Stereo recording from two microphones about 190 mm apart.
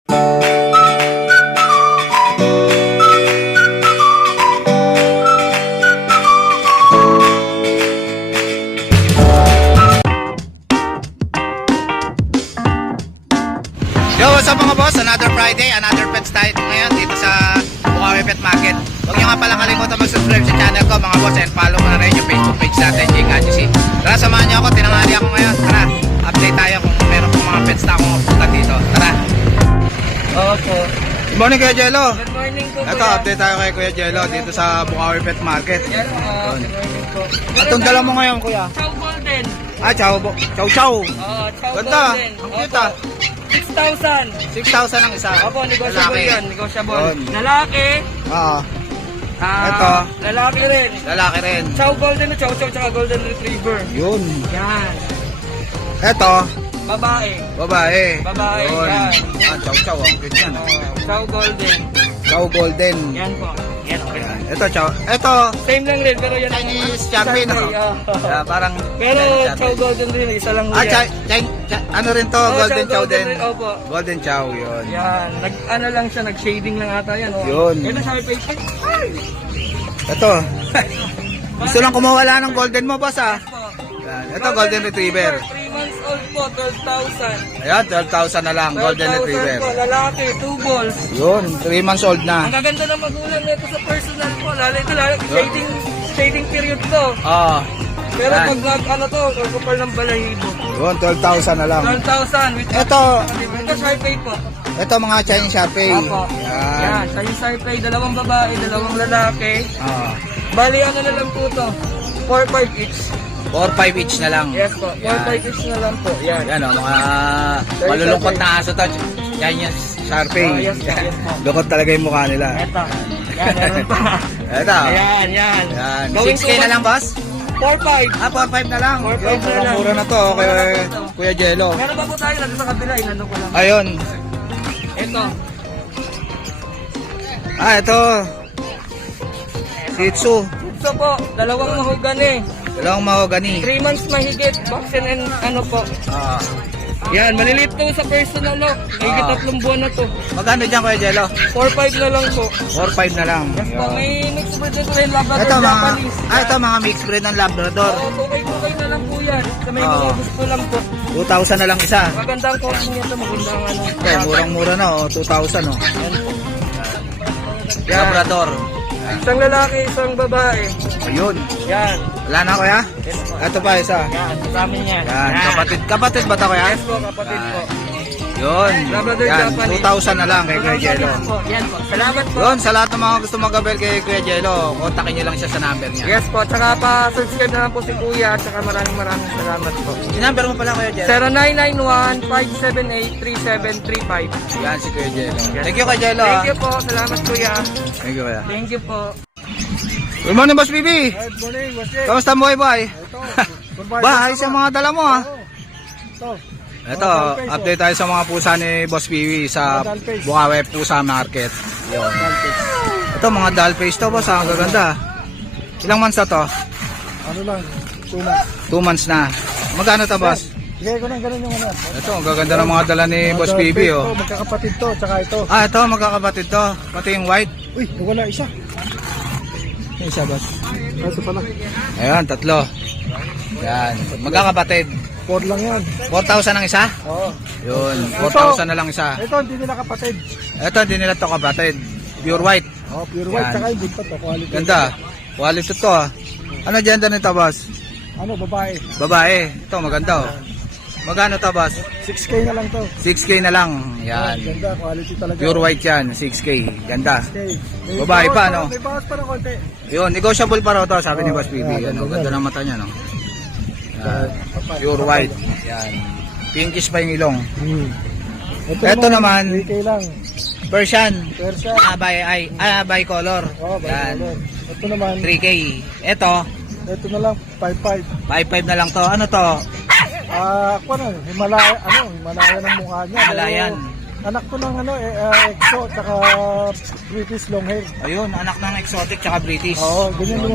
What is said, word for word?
Yo, what's up mga boss? Another Friday, another pets tayo ngayon dito sa Bukawi Pet Market. Huwag nyo nga palang kalimutan mag-subscribe sa channel ko mga boss, and follow mo na rin yung Facebook page natin, J Gadgetsy. Tara, samahan nyo ako, tinanghali ako ngayon. Tara, update tayo kung meron pong mga pets na akong uputan dito. Tara. Opo. Good morning Kuya Jello. Good morning po. Ito, update tayo kay Kuya Jello dito sa Bukawi Pet Market. Yes, uh, good morning po. Atong dala mo ngayon Kuya? Chow Golden. Ah, Chow Chow Chow. Oo, Chow Ganda. Golden. Ang cute ah. six thousand. six thousand ang isa. Opo, negotiable yan. Negotiable. Yun. Lalaki. Oo. Ah, ito. Lalaki rin. Lalaki rin. Chow Golden, Chow Chow, tsaka Golden Retriever. Yun. Yan. Ito. Babae. Babae. Babae. Yun. Yan. Ah, Chow Chow. Ang cute yan. Oh, Chow Golden. Chow Golden. Yan po. Yan, okay. Yan. Ito, Chow. Ito. Same lang rin, pero yan. Chinese champion. Uh, yeah, parang. Pero Chow Golden rin, isa lang ah, yan. Ah, ano rin to? Oh, Golden Chow, Chow din. Opo. Golden Chow, yun. Yan. Nag, ano lang siya, nag-shading lang ata yan. Oh. Yun. Ito sa may face. Ay! Ito. Gusto lang kumawala ng golden mo, boss ah. Yan. Ito, Golden Retriever. three months old po, twelve thousand. Ayan, twelve thousand na lang, Golden Retriever. Po, lalaki, two balls. Yun, three months old na. Ang gaganda ng magulang nito sa personal po. Lalo ito, lalo, shading, shading period to. Oo. Pero yan. Pag nag, ano to, kapal ng balahibo. Yun, twelve thousand na lang. twelve thousand. Ito. Ito, Sharpei po. Ito, mga Chinese Sharpei. Opo. Yan. Yan, Chinese Sharpei, dalawang babae, dalawang lalaki. Oo. Bali, ano na lang po to, four five each. four five each na lang. Yes po, four five each na lang po. Yan. Yan o, mga malulungkot na aso to. Yan yung Sharpei. Oh, yes po, yes po. Lungkot talaga yung mukha nila. Ito. Yan, meron pa. Ito. Ayan, yan. Yan. six K na lang, boss? four five. Ah, four five na lang. four five na lang. Mura na to, Kuya, Kuya Jello. Meron ba po tayo na sa kabila? Inano ko lang. Ayun. Ito. Ah, ito. Shih Tzu. Shih Tzu po, dalawang mahogani. Dalawang mahogani. three months mahigit. Vaccine and ano po. Ah. Yan, maliliit to sa personal no. Mahigit tatlong buwan na to. Magkano dyan Kuya Jello? four five na lang po. four five na lang. Yes po, may mixed breed ito rin Labrador ito, mga, Japanese. Ah, ito mga mixed breed ng Labrador. Oo, tukay-tukay na lang po yan. Sa may mga gusto lang po. two thousand na lang isa. Magandang coaching nito, magandang ano. Okay, murang-mura na oh, two thousand oh. Yan po. Yan. Labrador. Isang lalaki, isang babae. Ayun. Yan. Wala na Kuya? Yes po. Ito pa isa. Yan, kasama niya. Yan, yan. Kapatid. Kapatid ba ito Kuya? Yes po, kapatid yan. Po. Yun. Labrador yan, Japanese. two thousand na lang kay Kuya Jello. Yan po. Salamat po. Yun, sa lahat ng mga gusto mag-abel kay Kuya Jello, kontakin nyo lang siya sa number niya. Yes po, tsaka pa-subscribe na lang po si Kuya, tsaka maraming maraming salamat po. Yung number mo pala Kuya Jello? zero nine nine one five seven eight three seven three five. Yan si Kuya Jello. Yes. Thank you Kuya Jello. Thank you po. Salamat Kuya. Thank you Kuya. Thank you po. Good morning Boss B B. Good morning Boss J. Kamusta mo boy? Ito. Ba, ayos yung mga dala mo ha. Ito. Ito, update tayo sa mga pusa ni Boss B B sa Bukawi Pusa Market. Yun. Ito mga doll face to boss, ang gaganda. Ilang months na to? Ano lang, two months. two months na. Magkano to boss? Sige ko nang ganun yung ano. Ito, ang gaganda ng mga dala ni Boss B B oh. Magkakapatid to, tsaka ito. Ah, ito magkakapatid to. Pati yung white. Uy, wala isa. Isa boss. Ito pala. Ayan, tatlo. Yan, magkakapatid. four lang yan. four thousand ang isa? Oo. Yun, four thousand na lang isa. Ito, hindi nila kapatid. Ito, hindi nila to kapatid. Pure white. Oo, pure white. Yan. Saka yung good pa to. Quality. Ganda. Quality to ah. Ano gender nito boss? Ano, babae. Babae. Ito, maganda oh. Magkano to boss? six K na lang to. six K na lang. Yan. Ganda, quality talaga. Pure white yan, six K. Ganda. six K. Babae pa, no? May bawas pa ng konti. Yun, negotiable pa raw to, sabi oh, ni Boss B B. Yan, ano, ganda ng mata niya, no? Yan. Pure white. Yan. Pinkish pa yung ilong. Hmm. Ito, Ito naman, three K lang. Persian. Persian. Ah, by, ay, ah, by color. Oh, by yan. Color. Ito naman, three K. Ito. Ito na lang, five five. five five na lang to. Ano to? Ah, uh, ano, Himalaya, ano, Himalaya ng mukha niya. Himalayan. Anak ko ng ano, eh, uh, Exo, tsaka British long hair. Ayun, anak ng exotic tsaka British. Oo, ganyan.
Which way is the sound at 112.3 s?
15° left (ahead or behind).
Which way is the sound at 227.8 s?
45° right (ahead or behind).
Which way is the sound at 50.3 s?
15° right (ahead or behind).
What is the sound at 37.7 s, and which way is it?
A man's voice, 20° left (ahead or behind).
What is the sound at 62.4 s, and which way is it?
Speech, 20° left (ahead or behind).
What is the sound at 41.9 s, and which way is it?
Speech, 5° right (ahead or behind).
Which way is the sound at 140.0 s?
5° left (ahead or behind).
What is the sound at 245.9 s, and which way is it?
Speech, 10° left (ahead or behind).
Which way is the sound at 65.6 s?
35° right (ahead or behind).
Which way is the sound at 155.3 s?
20° left (ahead or behind).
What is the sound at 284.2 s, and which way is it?
Speech, 10° right (ahead or behind).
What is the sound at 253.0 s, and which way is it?
Speech, 15° left (ahead or behind).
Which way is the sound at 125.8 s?
Centre (ahead or behind).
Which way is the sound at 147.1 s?
45° right (ahead or behind).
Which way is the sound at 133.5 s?
Centre (ahead or behind).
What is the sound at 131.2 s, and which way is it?
Speech, 25° left (ahead or behind).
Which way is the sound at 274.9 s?
15° right (ahead or behind).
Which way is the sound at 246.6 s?
20° left (ahead or behind).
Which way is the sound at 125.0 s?
30° right (ahead or behind).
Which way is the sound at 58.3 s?
15° right (ahead or behind).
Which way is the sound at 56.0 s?
15° left (ahead or behind).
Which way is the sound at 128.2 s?
Centre (ahead or behind).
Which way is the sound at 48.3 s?
20° left (ahead or behind).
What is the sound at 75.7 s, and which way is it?
A man's voice, 10° left (ahead or behind).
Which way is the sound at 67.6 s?
20° right (ahead or behind).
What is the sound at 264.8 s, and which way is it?
Speech, 15° left (ahead or behind).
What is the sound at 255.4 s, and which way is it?
Speech, 5° left (ahead or behind).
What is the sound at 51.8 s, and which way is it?
Speech, 15° right (ahead or behind).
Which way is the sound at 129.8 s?
15° left (ahead or behind).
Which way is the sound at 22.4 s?
Centre (ahead or behind).